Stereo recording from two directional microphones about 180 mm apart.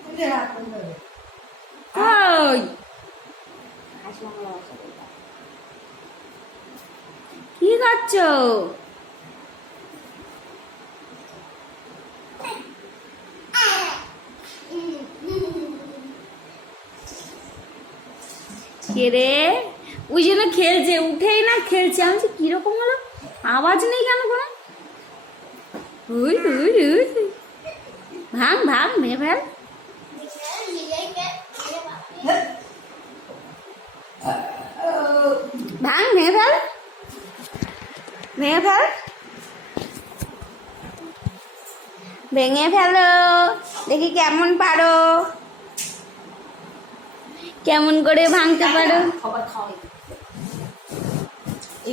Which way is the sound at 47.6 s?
Centre (ahead or behind).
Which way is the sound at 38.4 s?
10° right (ahead or behind).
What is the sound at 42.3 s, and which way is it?
Speech, 5° left (ahead or behind).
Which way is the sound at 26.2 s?
5° left (ahead or behind).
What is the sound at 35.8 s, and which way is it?
Speech, 15° left (ahead or behind).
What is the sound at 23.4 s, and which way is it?
A woman's voice, 10° left (ahead or behind).